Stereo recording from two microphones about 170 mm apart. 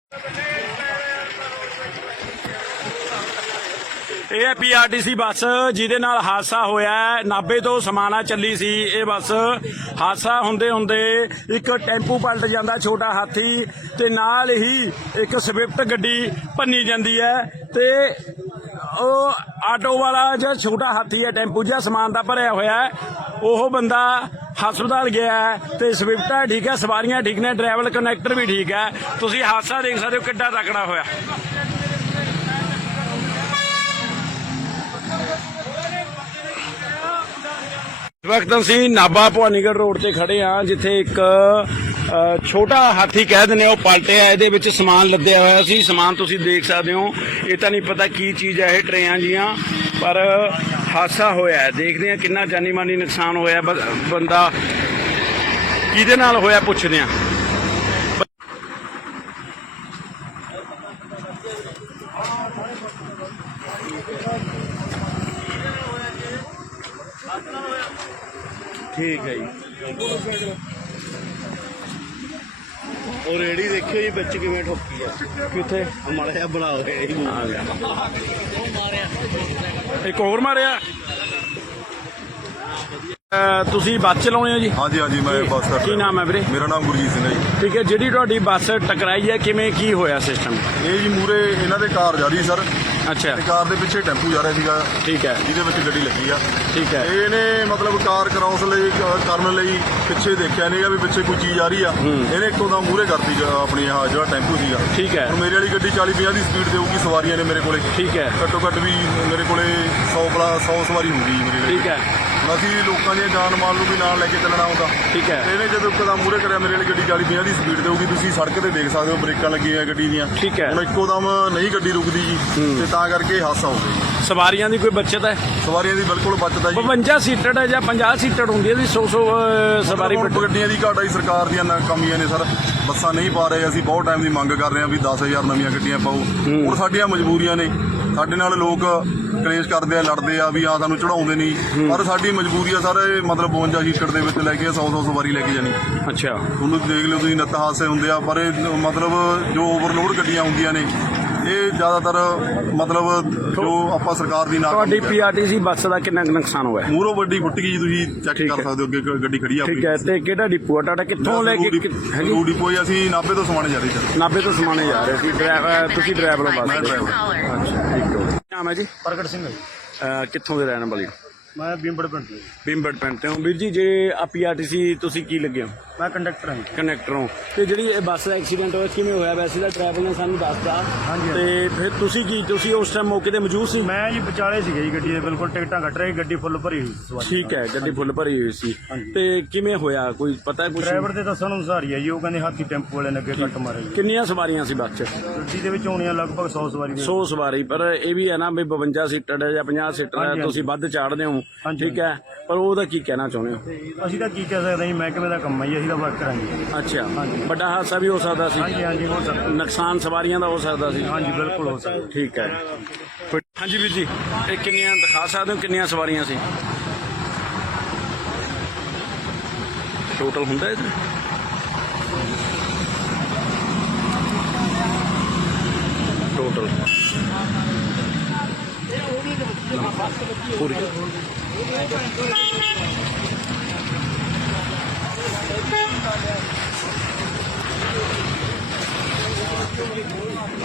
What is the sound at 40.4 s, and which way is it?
A man's voice, 15° left (ahead or behind).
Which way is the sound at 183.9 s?
Centre (ahead or behind).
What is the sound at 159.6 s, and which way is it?
Speech, 15° right (ahead or behind).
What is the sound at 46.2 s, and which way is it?
A man's voice, 20° right (ahead or behind).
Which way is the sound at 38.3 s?
10° right (ahead or behind).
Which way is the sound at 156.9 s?
Centre (ahead or behind).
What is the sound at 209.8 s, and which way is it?
Speech, 25° right (ahead or behind).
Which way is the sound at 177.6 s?
25° right (ahead or behind).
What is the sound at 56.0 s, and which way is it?
Speech, 5° right (ahead or behind).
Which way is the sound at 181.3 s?
25° right (ahead or behind).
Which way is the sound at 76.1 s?
55° right (ahead or behind).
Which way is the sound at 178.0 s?
45° right (ahead or behind).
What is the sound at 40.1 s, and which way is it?
Speech, 35° left (ahead or behind).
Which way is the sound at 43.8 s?
65° right (ahead or behind).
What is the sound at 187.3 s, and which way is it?
Speech, 25° right (ahead or behind).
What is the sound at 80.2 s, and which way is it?
Speech, 10° right (ahead or behind).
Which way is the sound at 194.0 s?
25° right (ahead or behind).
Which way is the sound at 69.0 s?
20° left (ahead or behind).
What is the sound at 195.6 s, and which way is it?
Speech, centre (ahead or behind).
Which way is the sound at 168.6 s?
15° right (ahead or behind).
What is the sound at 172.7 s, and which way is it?
A man's voice, 15° right (ahead or behind).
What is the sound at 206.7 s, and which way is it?
Speech, 25° right (ahead or behind).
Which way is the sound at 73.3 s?
65° right (ahead or behind).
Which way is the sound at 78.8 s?
60° right (ahead or behind).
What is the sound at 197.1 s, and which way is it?
Speech, 25° right (ahead or behind).